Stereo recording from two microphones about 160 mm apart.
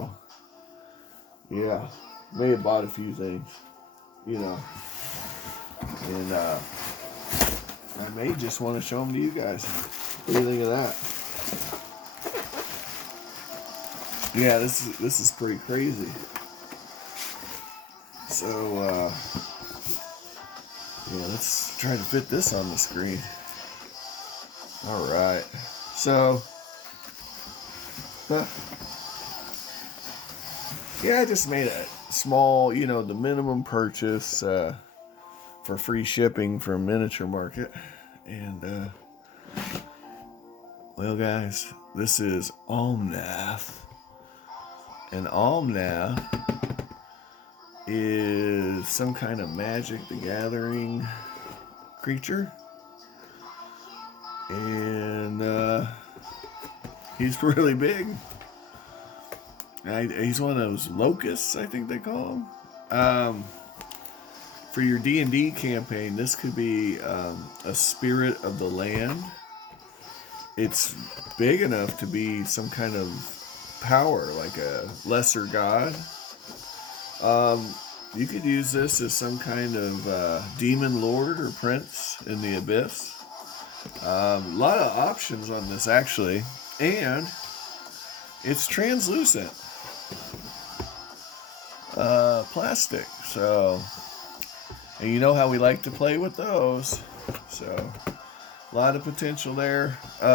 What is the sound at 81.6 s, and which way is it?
Speech, 55° left (ahead or behind).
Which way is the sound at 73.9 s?
60° left (ahead or behind).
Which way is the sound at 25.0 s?
40° left (ahead or behind).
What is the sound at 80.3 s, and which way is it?
Cricket, 50° left (ahead or behind).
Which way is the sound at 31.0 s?
40° left (ahead or behind).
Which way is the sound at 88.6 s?
50° left (ahead or behind).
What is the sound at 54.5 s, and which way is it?
Music, 40° left (ahead or behind).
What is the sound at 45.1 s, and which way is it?
Speech, 50° left (ahead or behind).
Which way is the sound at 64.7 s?
50° left (ahead or behind).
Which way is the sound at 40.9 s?
40° left (ahead or behind).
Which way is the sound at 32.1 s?
30° left (ahead or behind).